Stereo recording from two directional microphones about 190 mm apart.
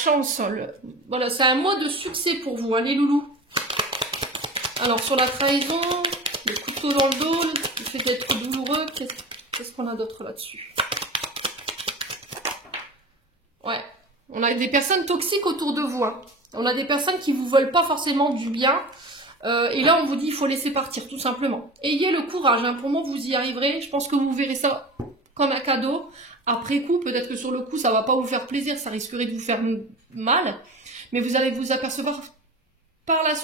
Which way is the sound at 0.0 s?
45° right (ahead or behind).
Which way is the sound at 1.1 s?
30° right (ahead or behind).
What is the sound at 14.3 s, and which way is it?
A woman's voice, 40° right (ahead or behind).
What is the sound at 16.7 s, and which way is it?
A woman's voice, 25° right (ahead or behind).